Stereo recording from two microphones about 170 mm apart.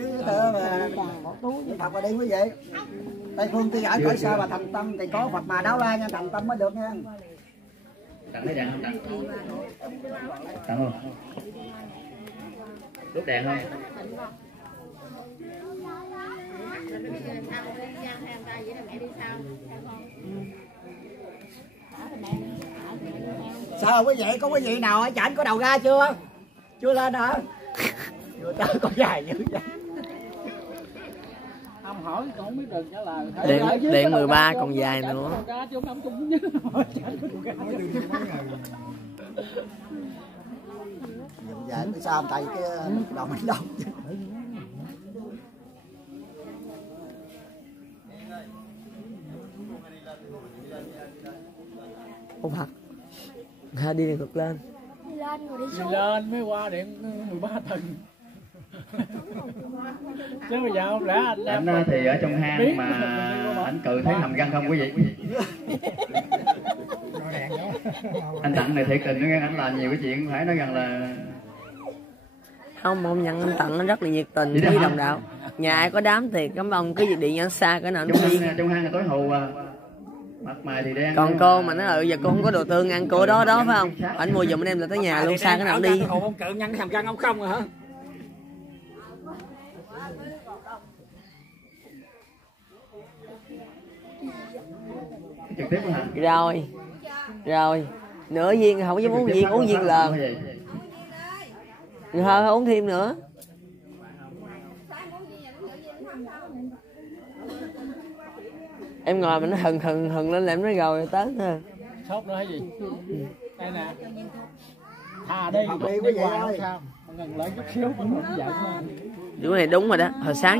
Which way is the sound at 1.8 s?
25° left (ahead or behind).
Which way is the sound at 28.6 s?
10° left (ahead or behind).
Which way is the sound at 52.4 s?
20° left (ahead or behind).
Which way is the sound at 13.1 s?
65° right (ahead or behind).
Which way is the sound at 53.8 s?
20° left (ahead or behind).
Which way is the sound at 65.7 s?
25° right (ahead or behind).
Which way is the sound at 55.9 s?
25° right (ahead or behind).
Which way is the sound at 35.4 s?
30° right (ahead or behind).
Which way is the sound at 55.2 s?
10° right (ahead or behind).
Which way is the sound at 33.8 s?
10° left (ahead or behind).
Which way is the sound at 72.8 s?
10° left (ahead or behind).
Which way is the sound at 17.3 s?
55° left (ahead or behind).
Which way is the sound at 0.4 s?
20° left (ahead or behind).